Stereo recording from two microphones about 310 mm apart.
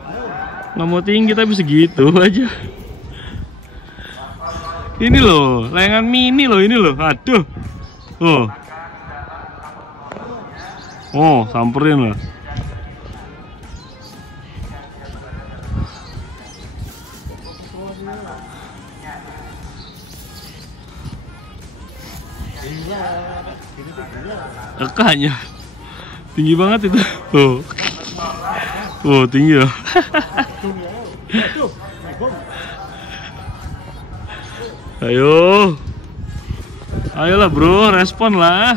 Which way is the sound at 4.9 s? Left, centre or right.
Centre.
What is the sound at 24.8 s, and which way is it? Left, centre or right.
Speech, centre.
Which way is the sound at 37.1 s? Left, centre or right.
Centre.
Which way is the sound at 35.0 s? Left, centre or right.
Centre.